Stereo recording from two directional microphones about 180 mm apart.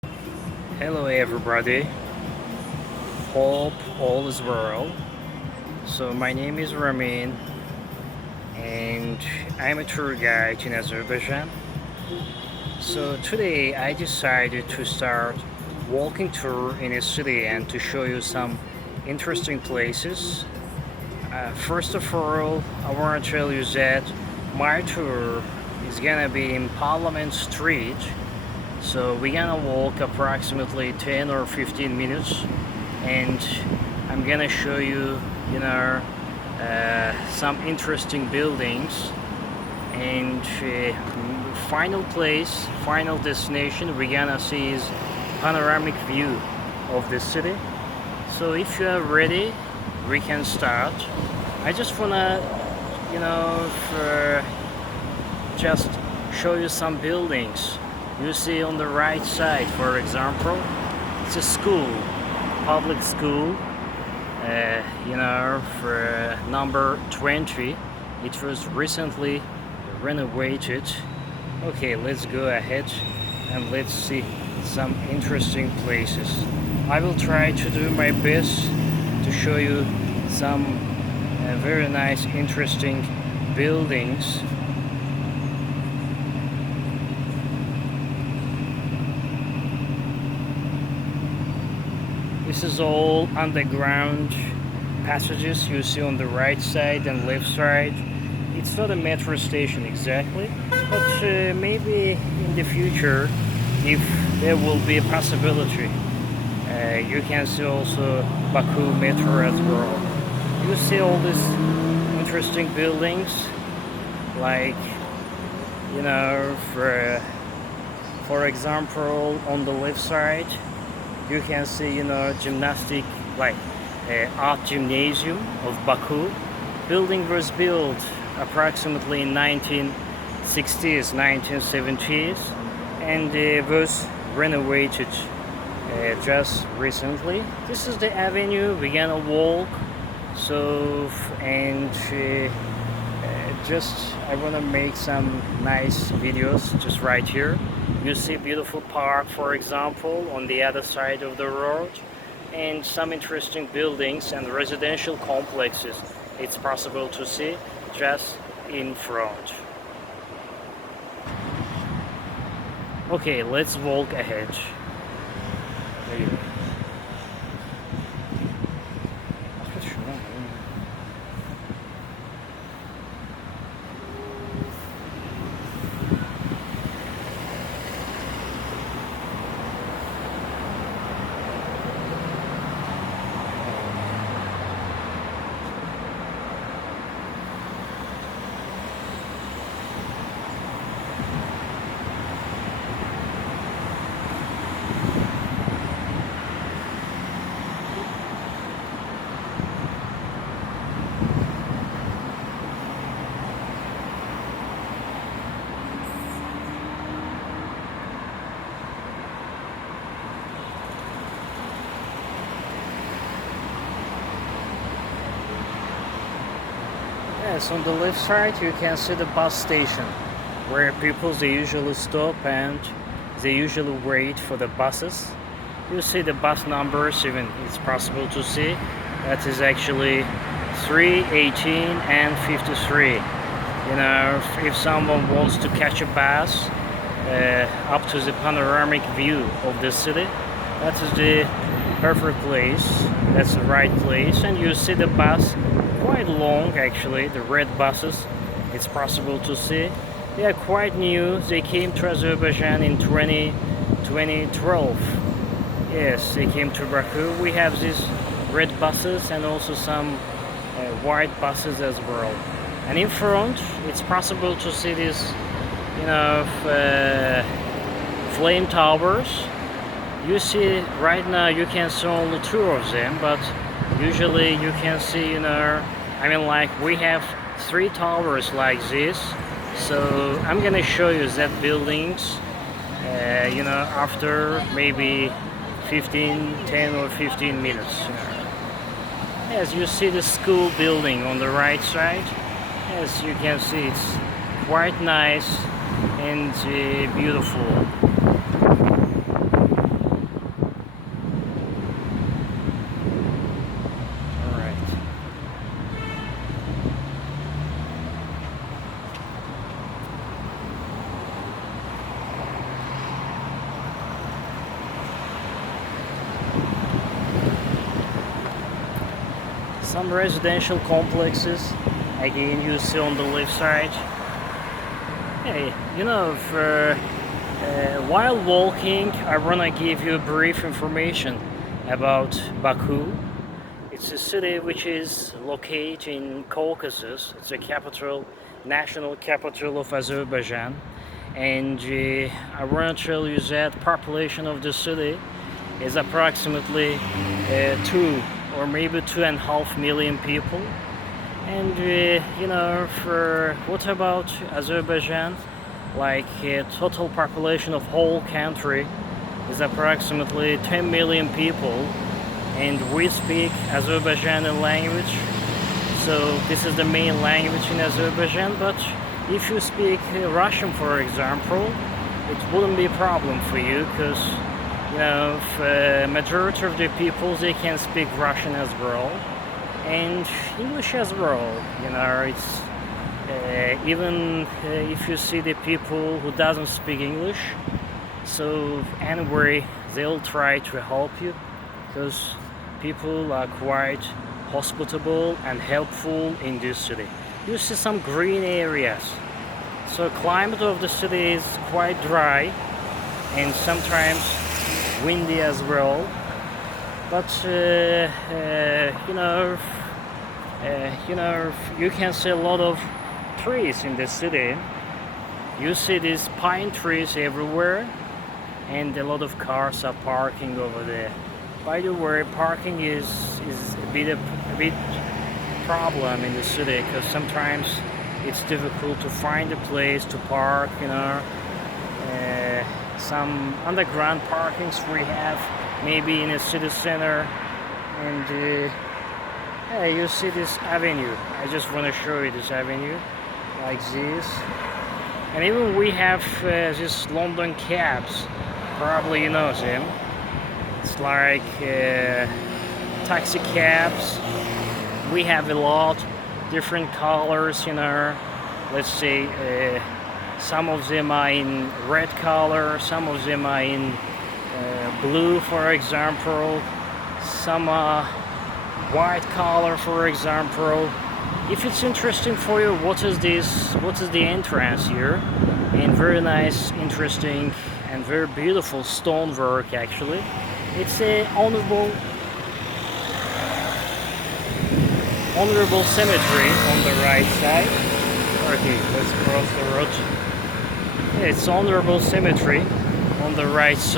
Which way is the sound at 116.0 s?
10° right (ahead or behind).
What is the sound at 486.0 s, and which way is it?
Speech, 5° right (ahead or behind).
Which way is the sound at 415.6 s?
10° right (ahead or behind).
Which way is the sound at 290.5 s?
45° right (ahead or behind).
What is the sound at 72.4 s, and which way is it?
Speech, 5° right (ahead or behind).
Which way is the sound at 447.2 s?
Centre (ahead or behind).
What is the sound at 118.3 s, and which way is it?
Speech, 15° right (ahead or behind).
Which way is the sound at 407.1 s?
15° right (ahead or behind).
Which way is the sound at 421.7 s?
10° right (ahead or behind).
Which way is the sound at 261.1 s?
5° right (ahead or behind).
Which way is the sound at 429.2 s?
10° right (ahead or behind).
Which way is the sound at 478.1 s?
5° right (ahead or behind).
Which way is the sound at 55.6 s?
5° right (ahead or behind).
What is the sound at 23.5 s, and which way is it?
Speech, 5° right (ahead or behind).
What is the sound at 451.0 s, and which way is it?
Speech, 5° right (ahead or behind).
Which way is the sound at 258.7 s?
10° right (ahead or behind).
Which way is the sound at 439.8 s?
15° right (ahead or behind).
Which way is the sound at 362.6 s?
10° right (ahead or behind).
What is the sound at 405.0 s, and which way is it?
Speech, 15° right (ahead or behind).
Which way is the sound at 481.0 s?
10° right (ahead or behind).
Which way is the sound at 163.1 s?
10° right (ahead or behind).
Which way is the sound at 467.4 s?
5° right (ahead or behind).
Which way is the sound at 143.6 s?
20° right (ahead or behind).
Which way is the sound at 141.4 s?
15° right (ahead or behind).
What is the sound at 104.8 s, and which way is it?
Speech, 5° right (ahead or behind).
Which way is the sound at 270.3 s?
Centre (ahead or behind).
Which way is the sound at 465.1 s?
5° right (ahead or behind).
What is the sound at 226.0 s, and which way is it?
Speech, 10° right (ahead or behind).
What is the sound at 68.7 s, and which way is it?
Speech, 5° right (ahead or behind).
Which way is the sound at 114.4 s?
10° right (ahead or behind).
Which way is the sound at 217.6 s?
15° right (ahead or behind).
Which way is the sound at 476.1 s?
5° right (ahead or behind).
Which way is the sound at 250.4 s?
10° right (ahead or behind).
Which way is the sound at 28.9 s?
5° right (ahead or behind).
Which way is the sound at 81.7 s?
5° right (ahead or behind).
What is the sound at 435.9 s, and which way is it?
Speech, 10° right (ahead or behind).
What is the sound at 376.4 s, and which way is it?
Speech, 10° right (ahead or behind).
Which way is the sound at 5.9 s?
5° right (ahead or behind).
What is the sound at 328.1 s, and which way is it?
Speech, 10° right (ahead or behind).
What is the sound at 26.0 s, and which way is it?
Speech, 5° right (ahead or behind).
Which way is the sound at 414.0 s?
10° right (ahead or behind).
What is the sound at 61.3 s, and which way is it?
Speech, 5° right (ahead or behind).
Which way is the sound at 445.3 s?
10° right (ahead or behind).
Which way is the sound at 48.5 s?
5° right (ahead or behind).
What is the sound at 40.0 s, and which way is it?
Speech, 5° right (ahead or behind).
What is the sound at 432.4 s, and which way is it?
Speech, 15° right (ahead or behind).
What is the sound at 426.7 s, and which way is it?
Speech, 10° right (ahead or behind).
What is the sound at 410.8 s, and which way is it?
Speech, centre (ahead or behind).